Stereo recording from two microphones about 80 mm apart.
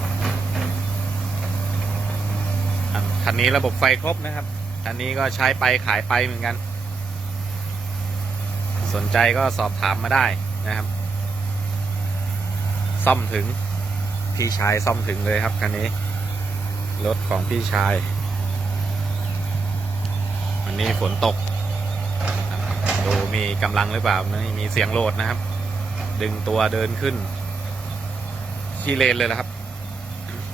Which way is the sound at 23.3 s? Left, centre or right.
Centre.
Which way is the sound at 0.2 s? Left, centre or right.
Centre.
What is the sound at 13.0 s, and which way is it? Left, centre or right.
Speech, left.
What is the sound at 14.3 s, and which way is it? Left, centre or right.
Speech, left.